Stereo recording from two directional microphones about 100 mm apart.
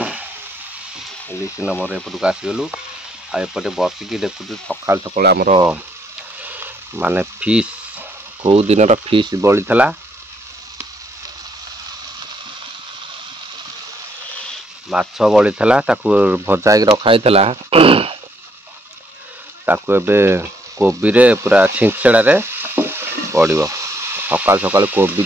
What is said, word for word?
तीन नंबर एपटू आसीगलु आएपटे बसिकी देखु सकाल सकाल आमर माने फिश कौ दिन फिश बड़ी था माछ बड़ी था ताकू भजा रखाई ताकू एबे कोबी रे पूरा छिंचड़ा रे पड़िबो सकाल सकाल कोबी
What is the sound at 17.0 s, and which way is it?
Speech, 70° right (ahead or behind).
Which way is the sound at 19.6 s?
20° right (ahead or behind).